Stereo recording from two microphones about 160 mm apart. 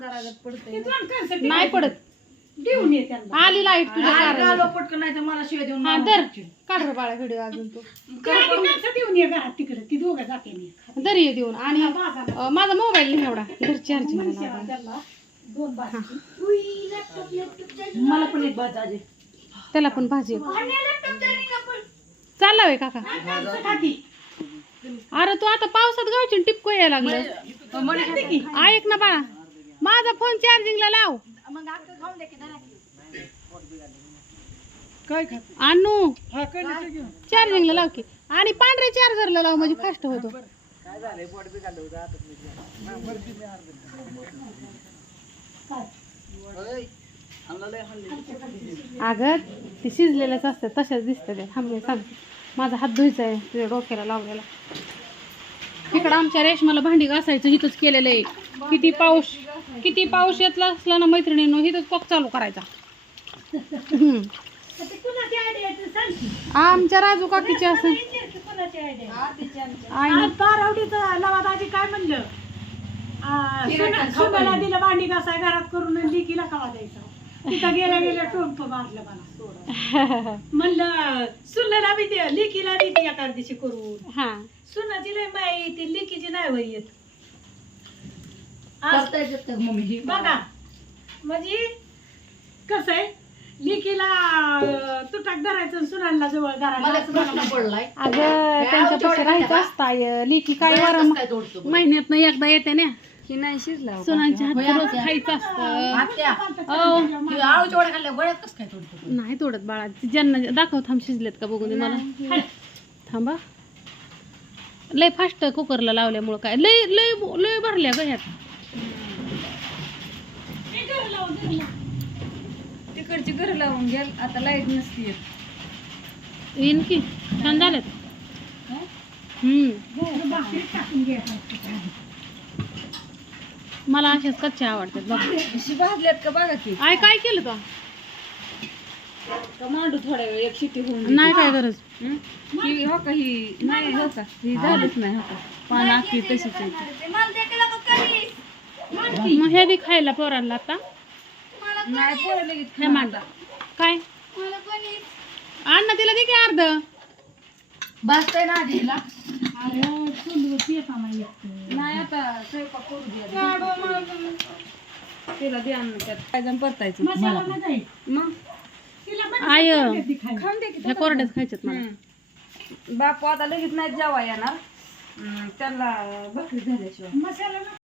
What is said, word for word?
नाही पडत आली लाईट तुझ्या पटकन नाही तर मला शिवाय देऊन दर काढ रे बाळा व्हिडिओ अजून तो देऊन ये घरात तिकडे ती दोघं जाते मी दर ये देऊन आणि माझा मोबाईल नाही एवढा घर चार्जिंग मला पण एक भाजी त्याला पण भाजी चालला वे काका अरे तू आता पावसात गावची टिपको यायला लागलं ऐक ना बाळा माझा फोन चार्जिंगला लाव काय आणू चार्जिंगला लाव की आणि पांढरे चार्जरला लाव म्हणजे फास्ट होतो अगं ते शिजलेलंच असतं तशाच दिसतं ते थांबले सांगते माझा हात धुयचा आहे तुझ्या डोक्याला लावलेला इकडं आमच्या रेशमाला भांडी घासायचं हिथंच केलेलं आहे किती पाऊस किती पाऊस येतला असला ना मैत्रिणींनो हिथंच कॉक चालू करायचा आमच्या राजू काकीची असं काय म्हणलं सोन्याला दिलं भांडी घासाय घरात करून लिकीला खावा द्यायचा तिथं गेल्या गेल्या टोमतो मारलं मला म्हणलं सुनेला बी दे लिकीला लिकी एका दिवशी करून हा सुनाची लय बाई ती लिकीची नाही वय येत बघा म्हणजे कसं आहे लिकीला तुटाक धरायचं सुनाला जवळ धरायचं अगं त्यांच्यापेक्षा राहायचं असतं लिकी काय महिन्यात नाही एकदा येते ना की नाही शिजला सुनांच्या हात रोज खायचं असतं नाही तोडत बाळा ज्यांना दाखव थांब शिजलेत का बघू दे मला थांबा लय फास्ट कुकरला लावल्यामुळं काय लय लय लय भरल्या ग ह्यात तिकडची घर लावून घ्या आता लाईट नसते येईन की छान झालेत हम्म मला अशाच कच्च्या आवडतात बघा भाजल्यात का बघा की आय काय केलं का मांडू थोड्या वेळ एक शिटी होऊन नाही काय गरज ही हो का ही नाही हो का ही झालीच नाही हो का पान आखी तशीच आहे मग हे बी खायला पोरांना आता नाही पोरं लगेच हे मांडा काय अण्णा तिला दे की अर्ध बसतंय ना आधीला नाही आता स्वयंपाक करू द्या तिला दे अन्न त्यात काय जण परतायचं मग आय ह्या कोरड्याच खायच्यात मला बापू आता लगेच नाही जेवा येणार त्यांना भाकरी झाल्याशिवाय मसाला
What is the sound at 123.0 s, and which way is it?
A woman's voice, 85° left.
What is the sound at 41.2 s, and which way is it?
Speech, 20° left (ahead or behind).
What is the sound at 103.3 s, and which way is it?
Speech, 70° left (ahead or behind).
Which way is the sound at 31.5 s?
Centre (ahead or behind).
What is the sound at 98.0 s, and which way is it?
A woman's voice, 10° left (ahead or behind).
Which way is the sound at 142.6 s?
90° left.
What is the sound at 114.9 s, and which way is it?
Speech, centre (ahead or behind).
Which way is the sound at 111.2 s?
5° left (ahead or behind).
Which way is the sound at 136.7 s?
5° left (ahead or behind).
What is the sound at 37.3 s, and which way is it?
A woman's voice, 15° left (ahead or behind).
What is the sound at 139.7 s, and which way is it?
Speech, 40° left (ahead or behind).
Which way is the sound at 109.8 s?
10° left (ahead or behind).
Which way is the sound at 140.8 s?
25° left (ahead or behind).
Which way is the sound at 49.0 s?
15° left (ahead or behind).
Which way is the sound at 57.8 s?
20° left (ahead or behind).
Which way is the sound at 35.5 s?
10° left (ahead or behind).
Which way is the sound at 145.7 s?
90° left.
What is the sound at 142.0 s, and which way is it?
A woman's voice, 80° left.